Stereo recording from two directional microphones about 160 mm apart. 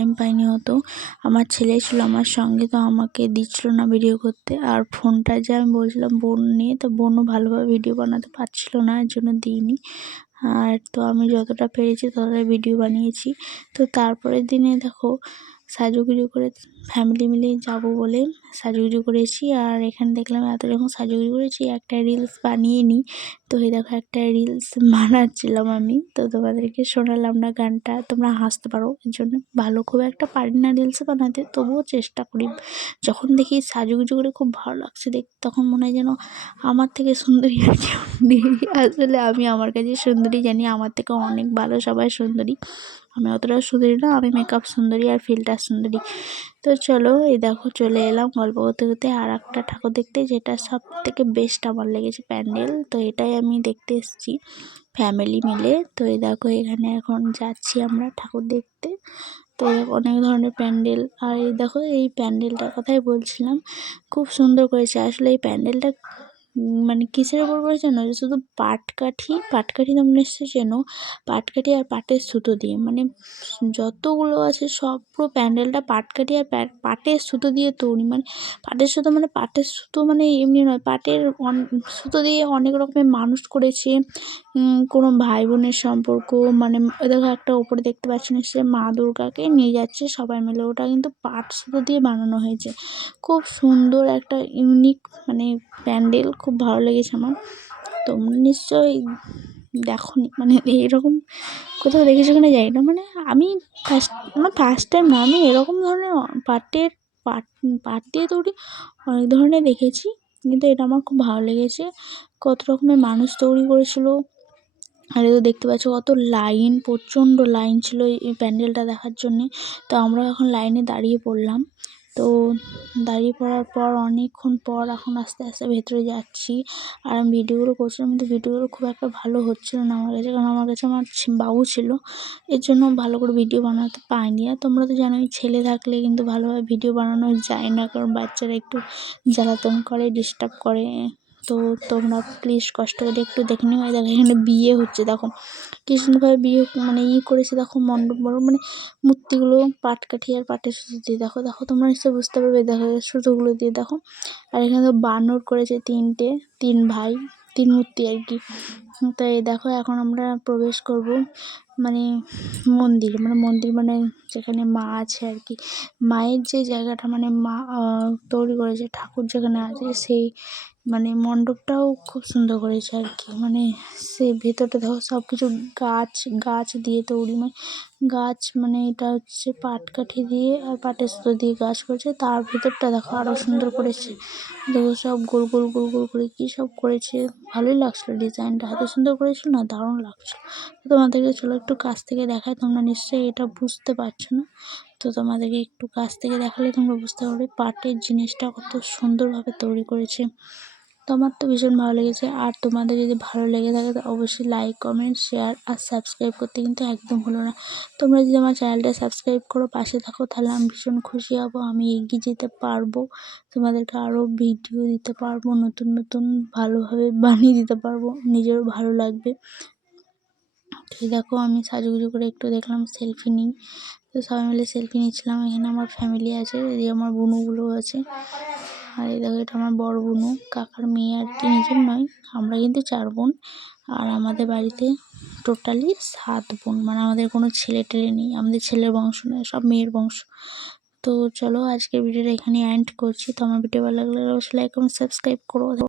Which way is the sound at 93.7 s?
15° right (ahead or behind).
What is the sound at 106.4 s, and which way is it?
Speech, 40° right (ahead or behind).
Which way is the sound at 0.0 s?
55° right (ahead or behind).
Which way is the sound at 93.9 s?
30° right (ahead or behind).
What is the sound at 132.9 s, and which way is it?
A woman's voice, 40° right (ahead or behind).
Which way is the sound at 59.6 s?
40° right (ahead or behind).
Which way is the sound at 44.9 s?
45° right (ahead or behind).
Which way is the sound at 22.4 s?
50° right (ahead or behind).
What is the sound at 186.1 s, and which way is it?
Speech, 25° right (ahead or behind).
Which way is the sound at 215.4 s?
15° right (ahead or behind).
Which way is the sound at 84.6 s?
25° right (ahead or behind).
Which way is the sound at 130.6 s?
40° right (ahead or behind).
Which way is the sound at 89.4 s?
35° right (ahead or behind).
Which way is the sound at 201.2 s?
30° right (ahead or behind).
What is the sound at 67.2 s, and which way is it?
Speech, 40° right (ahead or behind).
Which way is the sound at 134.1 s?
40° right (ahead or behind).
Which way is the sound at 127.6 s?
25° right (ahead or behind).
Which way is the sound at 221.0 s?
30° right (ahead or behind).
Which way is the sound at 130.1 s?
35° right (ahead or behind).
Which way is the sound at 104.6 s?
40° right (ahead or behind).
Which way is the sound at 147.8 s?
20° right (ahead or behind).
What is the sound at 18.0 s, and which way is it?
Speech, 45° right (ahead or behind).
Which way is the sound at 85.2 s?
40° right (ahead or behind).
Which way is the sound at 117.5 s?
45° right (ahead or behind).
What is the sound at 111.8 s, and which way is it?
A woman's voice, 35° right (ahead or behind).